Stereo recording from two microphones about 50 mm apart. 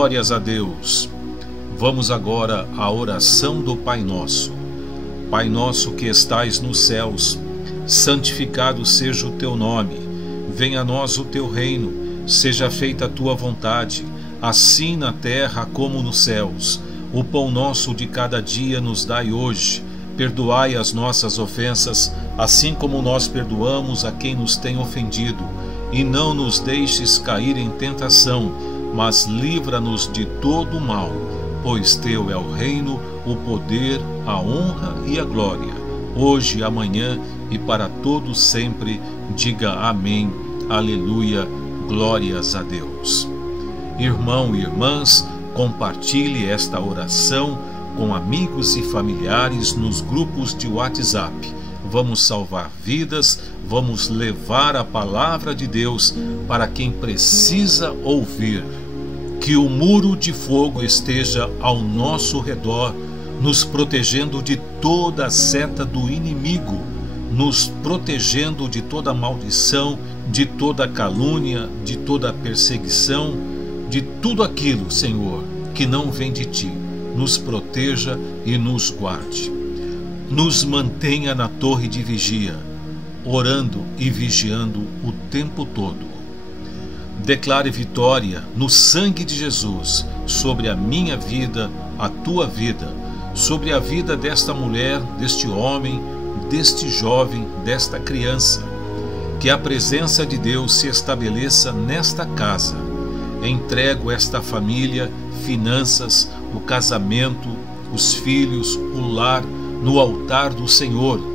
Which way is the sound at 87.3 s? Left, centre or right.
Centre.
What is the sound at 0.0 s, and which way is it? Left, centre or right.
Speech, centre.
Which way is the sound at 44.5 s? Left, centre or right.
Centre.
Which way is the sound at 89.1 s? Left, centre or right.
Centre.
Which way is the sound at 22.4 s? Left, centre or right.
Centre.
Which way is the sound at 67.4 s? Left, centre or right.
Centre.